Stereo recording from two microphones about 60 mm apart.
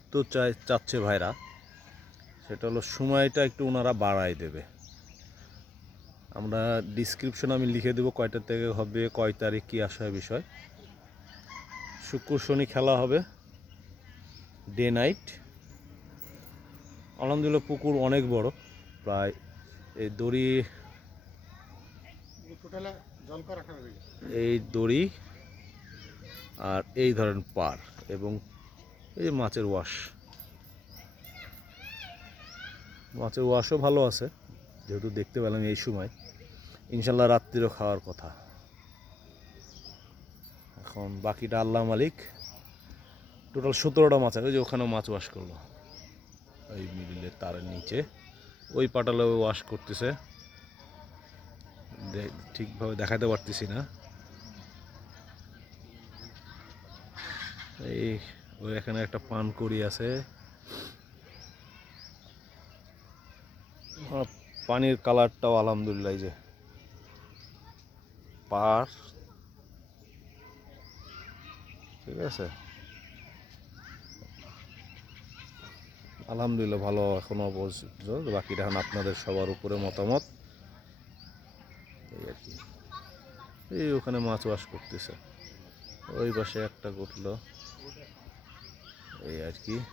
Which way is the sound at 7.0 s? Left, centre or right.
Right.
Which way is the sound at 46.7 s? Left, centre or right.
Right.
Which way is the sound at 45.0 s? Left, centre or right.
Centre.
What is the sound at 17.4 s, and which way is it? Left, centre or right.
Speech, right.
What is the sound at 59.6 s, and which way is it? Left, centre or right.
Speech, right.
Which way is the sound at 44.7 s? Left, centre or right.
Centre.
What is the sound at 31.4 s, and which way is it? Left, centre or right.
Children playing, centre.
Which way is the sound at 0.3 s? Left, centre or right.
Right.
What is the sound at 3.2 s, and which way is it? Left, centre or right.
Speech, right.